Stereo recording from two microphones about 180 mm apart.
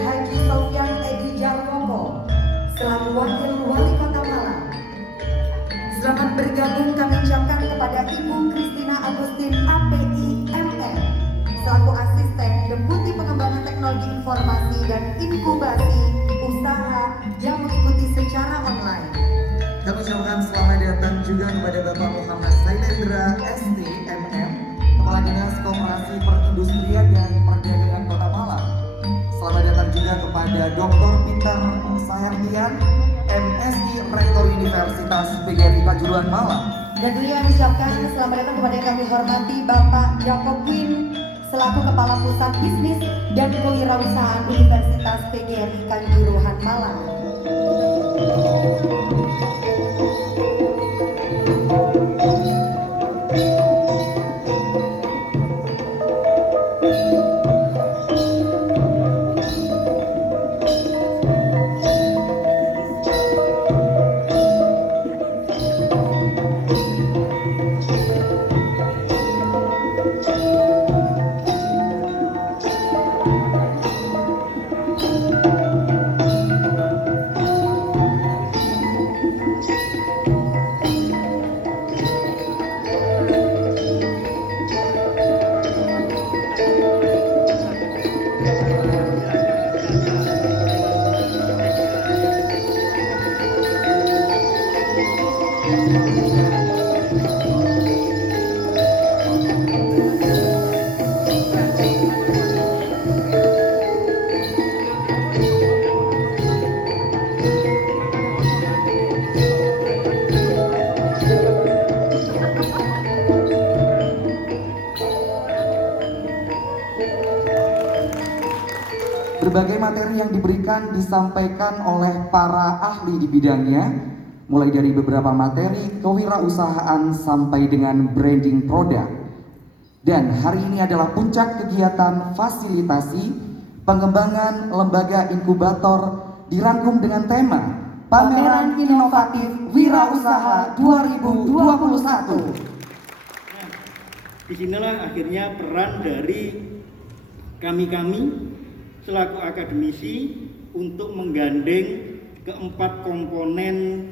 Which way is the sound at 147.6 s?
45° right (ahead or behind).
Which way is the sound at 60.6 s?
35° right (ahead or behind).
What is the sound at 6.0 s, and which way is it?
Music, 65° right (ahead or behind).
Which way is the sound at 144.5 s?
45° right (ahead or behind).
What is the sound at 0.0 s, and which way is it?
Music, 30° right (ahead or behind).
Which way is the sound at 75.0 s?
35° right (ahead or behind).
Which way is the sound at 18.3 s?
70° right (ahead or behind).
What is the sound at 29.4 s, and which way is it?
Music, 35° right (ahead or behind).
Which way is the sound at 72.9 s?
35° right (ahead or behind).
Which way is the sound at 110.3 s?
50° right (ahead or behind).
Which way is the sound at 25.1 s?
35° right (ahead or behind).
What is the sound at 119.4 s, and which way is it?
Speech, 30° right (ahead or behind).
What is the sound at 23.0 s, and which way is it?
Music, 70° right (ahead or behind).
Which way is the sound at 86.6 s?
50° right (ahead or behind).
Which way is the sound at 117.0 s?
50° right (ahead or behind).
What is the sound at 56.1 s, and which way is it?
Music, 35° right (ahead or behind).